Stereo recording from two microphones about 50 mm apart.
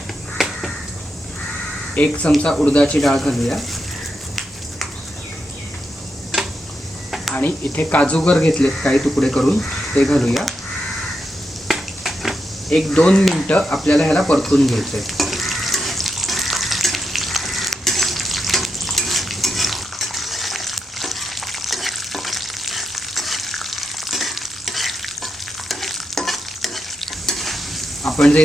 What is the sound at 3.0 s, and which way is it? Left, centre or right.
Speech, centre.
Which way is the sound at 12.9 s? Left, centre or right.
Centre.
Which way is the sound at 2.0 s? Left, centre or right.
Left.